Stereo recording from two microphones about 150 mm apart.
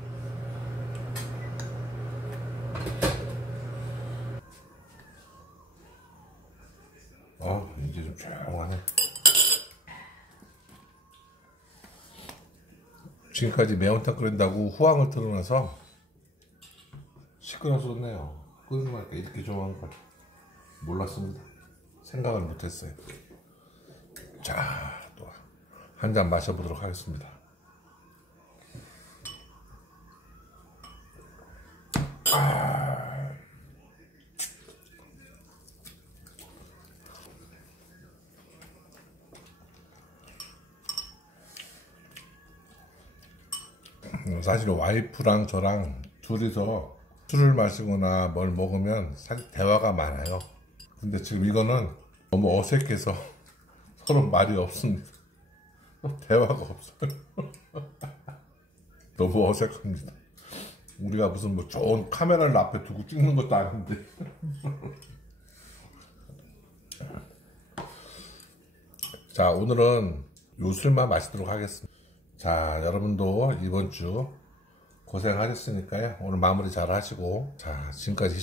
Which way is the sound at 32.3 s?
45° left (ahead or behind).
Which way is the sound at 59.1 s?
55° left (ahead or behind).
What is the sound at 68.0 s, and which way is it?
Dishes, 50° left (ahead or behind).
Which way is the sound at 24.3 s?
55° left (ahead or behind).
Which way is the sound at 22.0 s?
50° left (ahead or behind).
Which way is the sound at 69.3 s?
50° left (ahead or behind).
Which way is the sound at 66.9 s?
40° left (ahead or behind).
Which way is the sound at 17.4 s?
50° left (ahead or behind).